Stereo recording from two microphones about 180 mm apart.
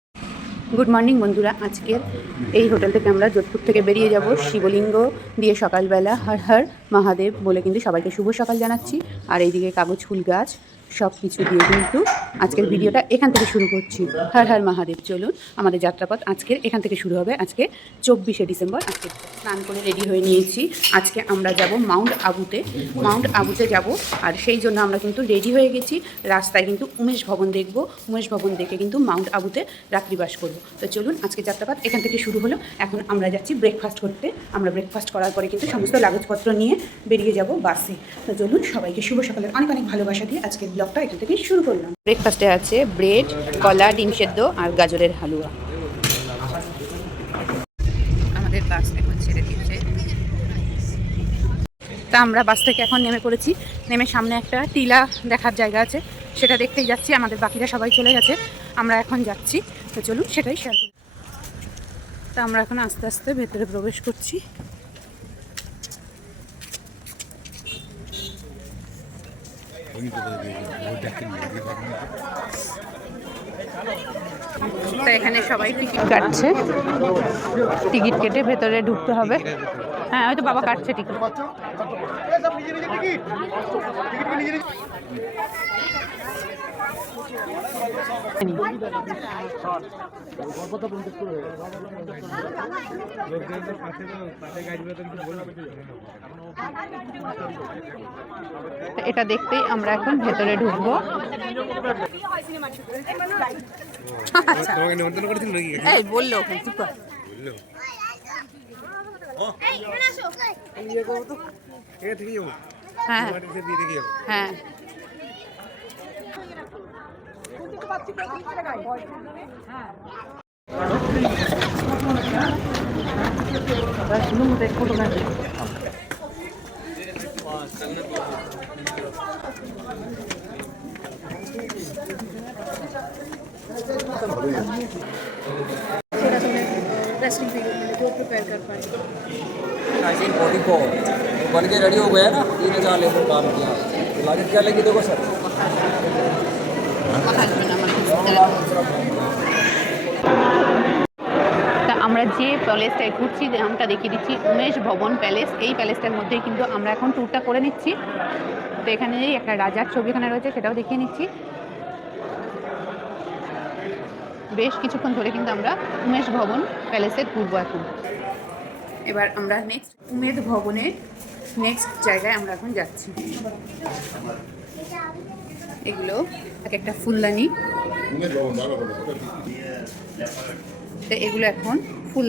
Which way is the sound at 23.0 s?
5° left (ahead or behind).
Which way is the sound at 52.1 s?
Centre (ahead or behind).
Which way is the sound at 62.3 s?
30° left (ahead or behind).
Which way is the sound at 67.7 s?
55° left (ahead or behind).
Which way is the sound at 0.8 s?
5° left (ahead or behind).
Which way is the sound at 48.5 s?
Centre (ahead or behind).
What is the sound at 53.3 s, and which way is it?
Speech, 15° left (ahead or behind).